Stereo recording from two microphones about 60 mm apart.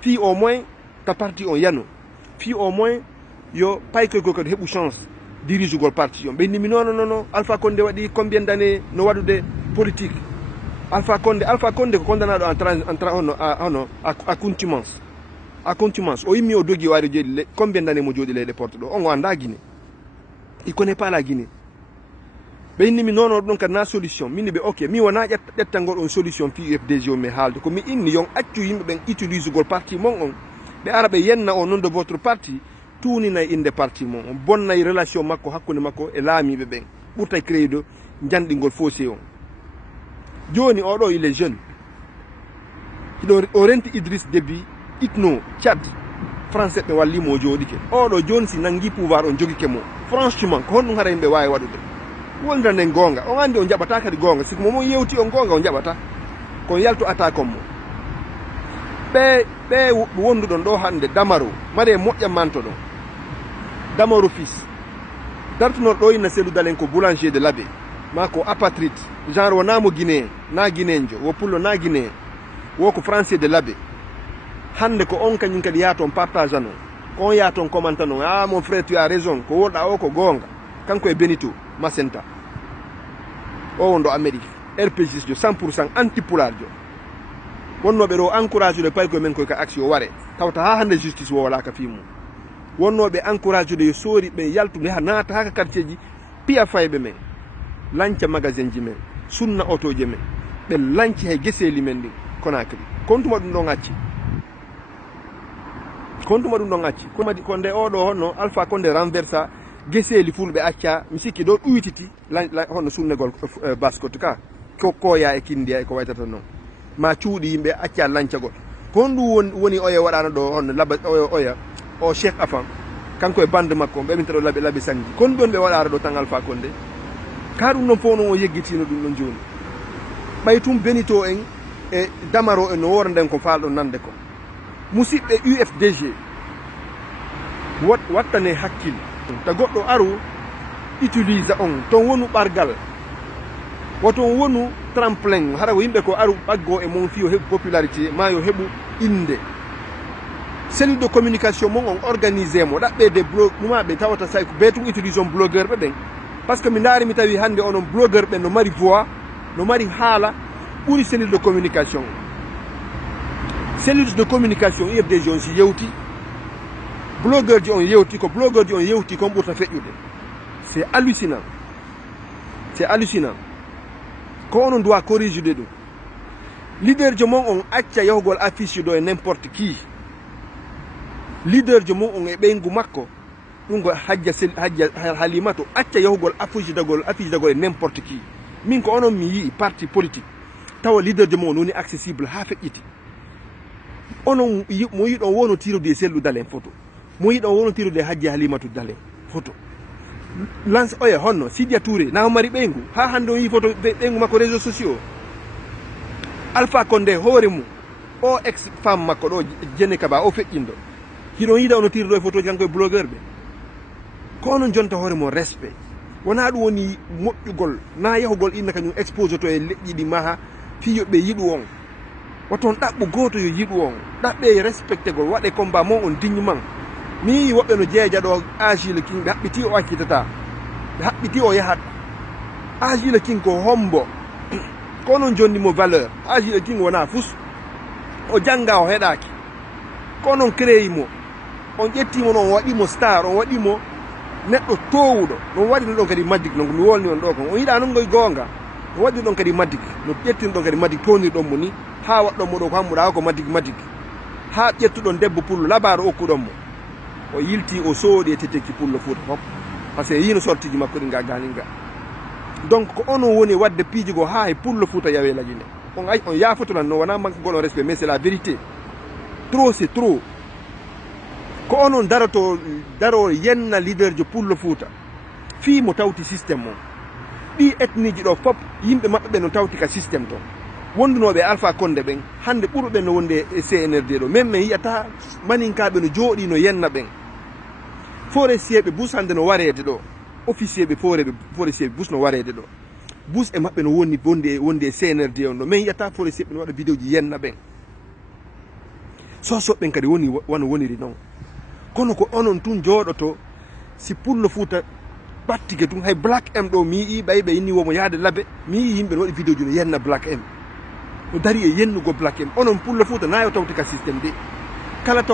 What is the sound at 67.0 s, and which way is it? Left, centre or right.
Speech, right.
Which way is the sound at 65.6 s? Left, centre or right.
Right.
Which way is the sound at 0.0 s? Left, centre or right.
Right.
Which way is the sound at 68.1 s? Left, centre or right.
Right.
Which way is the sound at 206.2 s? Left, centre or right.
Right.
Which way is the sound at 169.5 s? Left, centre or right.
Right.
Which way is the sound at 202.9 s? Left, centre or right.
Right.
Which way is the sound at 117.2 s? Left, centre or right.
Right.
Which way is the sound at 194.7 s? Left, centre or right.
Right.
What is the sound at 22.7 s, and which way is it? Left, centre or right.
A man's voice, right.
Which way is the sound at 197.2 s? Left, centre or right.
Right.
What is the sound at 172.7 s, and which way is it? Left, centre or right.
Speech, right.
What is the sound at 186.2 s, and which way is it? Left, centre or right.
Speech, right.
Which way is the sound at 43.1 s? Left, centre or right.
Right.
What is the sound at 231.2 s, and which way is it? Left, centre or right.
Speech, right.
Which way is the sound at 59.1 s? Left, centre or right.
Right.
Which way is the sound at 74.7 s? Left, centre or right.
Right.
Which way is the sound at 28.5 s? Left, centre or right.
Right.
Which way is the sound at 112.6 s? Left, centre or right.
Right.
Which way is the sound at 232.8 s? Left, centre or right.
Right.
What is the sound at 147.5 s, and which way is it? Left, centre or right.
Speech, right.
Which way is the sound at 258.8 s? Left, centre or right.
Left.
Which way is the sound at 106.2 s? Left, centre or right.
Right.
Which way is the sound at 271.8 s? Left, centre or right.
Right.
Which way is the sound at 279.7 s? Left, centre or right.
Right.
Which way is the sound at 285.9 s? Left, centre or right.
Right.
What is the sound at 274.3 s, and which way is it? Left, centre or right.
Speech, right.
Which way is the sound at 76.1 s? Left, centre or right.
Right.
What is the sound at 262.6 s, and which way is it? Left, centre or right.
Speech, right.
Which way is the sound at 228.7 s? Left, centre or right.
Right.